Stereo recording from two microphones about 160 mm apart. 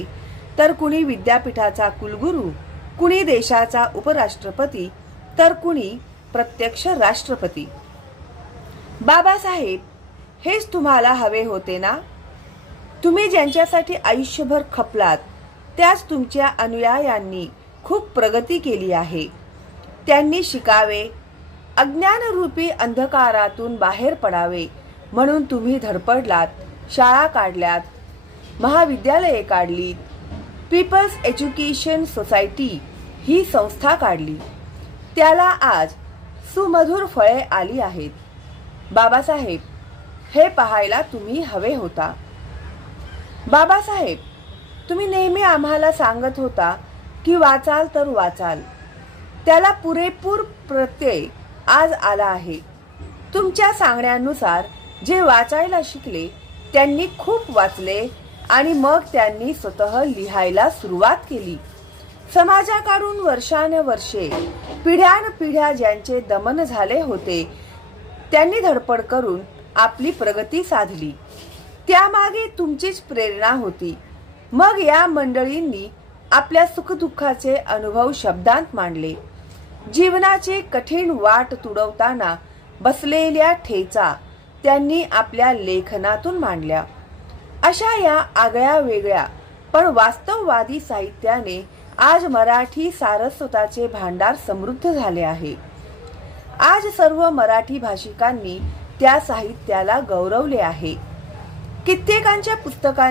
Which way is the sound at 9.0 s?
35° right (ahead or behind).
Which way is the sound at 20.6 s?
35° right (ahead or behind).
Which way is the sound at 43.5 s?
30° right (ahead or behind).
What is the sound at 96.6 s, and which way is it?
A woman's voice, 30° right (ahead or behind).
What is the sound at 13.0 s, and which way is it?
A woman's voice, 35° right (ahead or behind).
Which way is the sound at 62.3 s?
30° right (ahead or behind).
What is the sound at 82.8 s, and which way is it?
A woman's voice, 30° right (ahead or behind).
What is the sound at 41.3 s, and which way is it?
A woman's voice, 30° right (ahead or behind).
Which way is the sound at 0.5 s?
35° right (ahead or behind).